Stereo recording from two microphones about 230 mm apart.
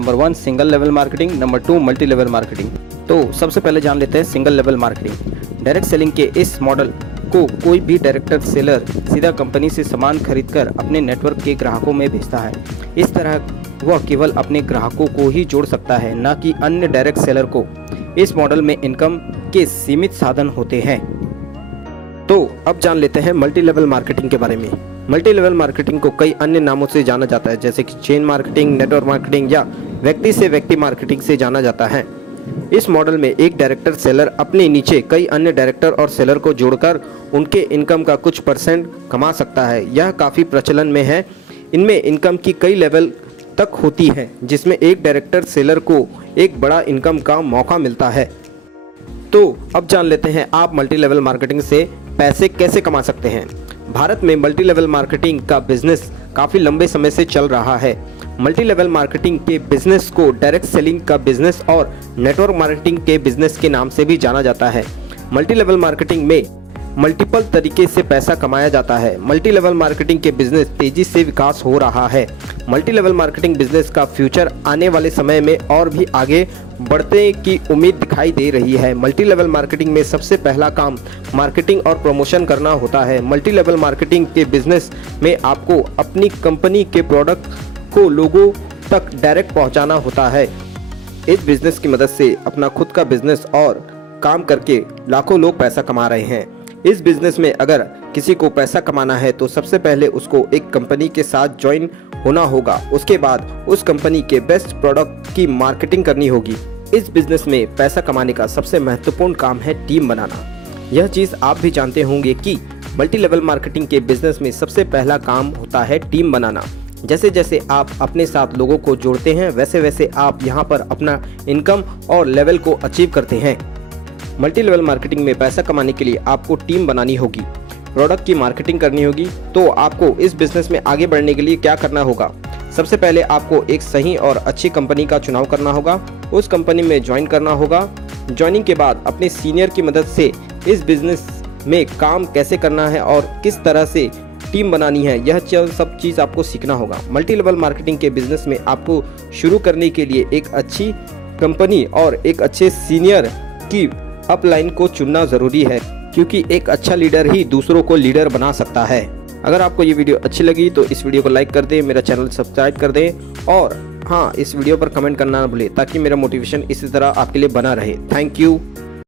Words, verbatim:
Number one single level marketing, number two multi level marketing. तो सबसे पहले जान लेते हैं single level marketing. Direct selling के इस मॉडल को कोई भी डायरेक्टर सेलर सीधा कंपनी से सामान खरीदकर अपने नेटवर्क के ग्राहकों में भेजता है। इस तरह वह केवल अपने ग्राहकों को ही जोड़ सकता है, न कि अन्य डायरेक्ट सेलर को। इस मॉडल में इनकम के सीमित साधन होते हैं। तो अब जान लेते हैं मल्टी लेवल मार्केटिंग के बारे में। मल्टी लेवल मार्केटिंग को कई अन्य नामों से जाना जाता है, जैसे कि चेन मार्केटिंग, नेटवर्क मार्केटिंग या व्यक्ति से व्यक्ति मार्केटिंग से जाना जाता है। इस मॉडल में एक डायरेक्टर सेलर अपने नीचे कई अन्य डायरेक्टर और सेलर को जोड़कर उनके इनकम का कुछ परसेंट कमा सकता है। यह काफ़ी प्रचलन में है। इनमें इनकम की कई लेवल तक होती है, जिसमें एक डायरेक्टर सेलर को एक बड़ा इनकम का मौका मिलता है। तो अब जान लेते हैं आप मल्टी लेवल मार्केटिंग से पैसे कैसे कमा सकते हैं। भारत में मल्टी लेवल मार्केटिंग का बिजनेस काफ़ी लंबे समय से चल रहा है। मल्टी लेवल मार्केटिंग के बिजनेस को डायरेक्ट सेलिंग का बिजनेस और नेटवर्क मार्केटिंग के बिजनेस के नाम से भी जाना जाता है। मल्टी लेवल मार्केटिंग में मल्टीपल तरीके से पैसा कमाया जाता है। मल्टी लेवल मार्केटिंग के बिजनेस तेजी से विकास हो रहा है। मल्टी लेवल मार्केटिंग बिजनेस का फ्यूचर आने वाले समय में और भी आगे बढ़ने की उम्मीद दिखाई दे रही है। मल्टी लेवल मार्केटिंग में सबसे पहला काम मार्केटिंग और प्रमोशन करना होता है। मल्टी लेवल मार्केटिंग के बिजनेस में आपको अपनी कंपनी के प्रोडक्ट को लोगों तक डायरेक्ट पहुंचाना होता है। इस बिजनेस की मदद से अपना खुद का बिजनेस और काम करके लाखों लोग पैसा कमा रहे हैं। इस बिजनेस में अगर किसी को पैसा कमाना है तो सबसे पहले उसको एक कंपनी के साथ ज्वाइन होना होगा। उसके बाद उस कंपनी के बेस्ट प्रोडक्ट की मार्केटिंग करनी होगी। इस बिजनेस में पैसा कमाने का सबसे महत्वपूर्ण काम है टीम बनाना। यह चीज़ आप भी जानते होंगे कि मल्टी लेवल मार्केटिंग के बिजनेस में सबसे पहला काम होता है टीम बनाना। जैसे जैसे आप अपने साथ लोगों को जोड़ते हैं, वैसे वैसे आप यहाँ पर अपना इनकम और लेवल को अचीव करते हैं। मल्टी लेवल मार्केटिंग में पैसा कमाने के लिए आपको टीम बनानी होगी, प्रोडक्ट की मार्केटिंग करनी होगी। तो आपको इस बिजनेस में आगे बढ़ने के लिए क्या करना होगा? सबसे पहले आपको एक सही और अच्छी कंपनी का चुनाव करना होगा। उस कंपनी में ज्वाइन करना होगा। ज्वाइनिंग के बाद अपने सीनियर की मदद से इस बिजनेस में काम कैसे करना है और किस तरह से टीम बनानी है, यह सब चीज़ आपको सीखना होगा। मल्टी लेवल मार्केटिंग के बिजनेस में आपको शुरू करने के लिए एक अच्छी कंपनी और एक अच्छे सीनियर की अपलाइन को चुनना ज़रूरी है, क्योंकि एक अच्छा लीडर ही दूसरों को लीडर बना सकता है। अगर आपको ये वीडियो अच्छी लगी तो इस वीडियो को लाइक कर दें, मेरा चैनल सब्सक्राइब कर दें और हाँ, इस वीडियो पर कमेंट करना ना भूलें, ताकि मेरा मोटिवेशन इसी तरह आपके लिए बना रहे। Thank you.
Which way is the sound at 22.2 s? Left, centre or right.
Right.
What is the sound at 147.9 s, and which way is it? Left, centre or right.
Speech, right.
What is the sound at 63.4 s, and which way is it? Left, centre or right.
Speech, right.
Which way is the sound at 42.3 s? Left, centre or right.
Right.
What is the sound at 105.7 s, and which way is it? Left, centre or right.
Speech, right.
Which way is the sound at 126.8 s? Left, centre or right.
Right.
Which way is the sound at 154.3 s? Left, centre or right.
Right.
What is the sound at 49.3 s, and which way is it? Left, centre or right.
Speech, right.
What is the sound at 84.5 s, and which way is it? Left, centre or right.
Speech, right.